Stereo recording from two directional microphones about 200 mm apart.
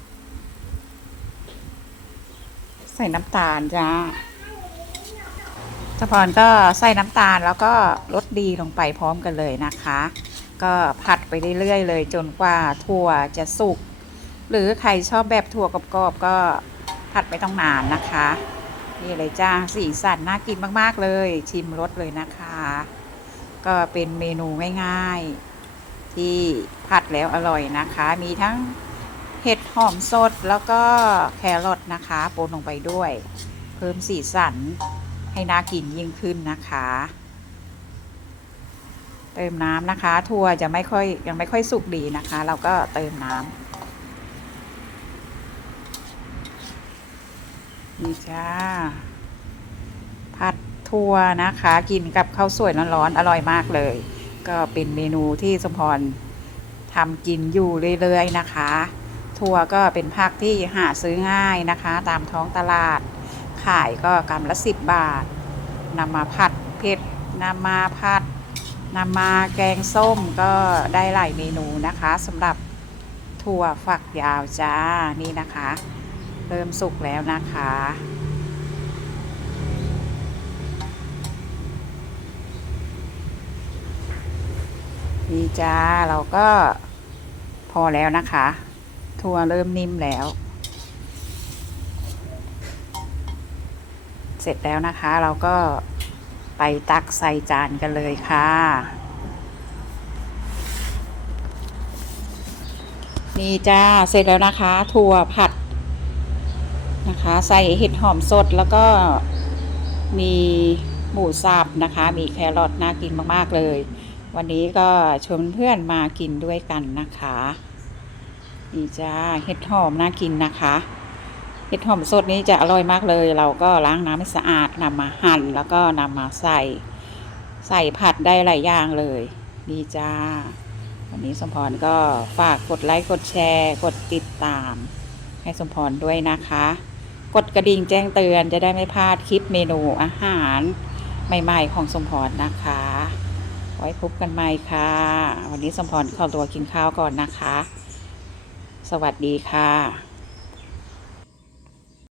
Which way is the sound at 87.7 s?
5° left (ahead or behind).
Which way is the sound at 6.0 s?
10° left (ahead or behind).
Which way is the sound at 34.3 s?
5° left (ahead or behind).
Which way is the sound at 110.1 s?
30° left (ahead or behind).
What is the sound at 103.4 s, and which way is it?
Speech, 35° left (ahead or behind).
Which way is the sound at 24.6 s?
55° left (ahead or behind).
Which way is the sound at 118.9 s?
30° left (ahead or behind).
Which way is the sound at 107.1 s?
30° left (ahead or behind).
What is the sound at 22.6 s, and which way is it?
Speech, 5° left (ahead or behind).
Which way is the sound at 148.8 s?
30° left (ahead or behind).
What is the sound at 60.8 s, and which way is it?
Speech, 5° left (ahead or behind).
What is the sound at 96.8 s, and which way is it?
A woman's voice, 5° left (ahead or behind).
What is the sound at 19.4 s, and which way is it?
A woman's voice, 5° left (ahead or behind).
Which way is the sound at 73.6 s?
5° left (ahead or behind).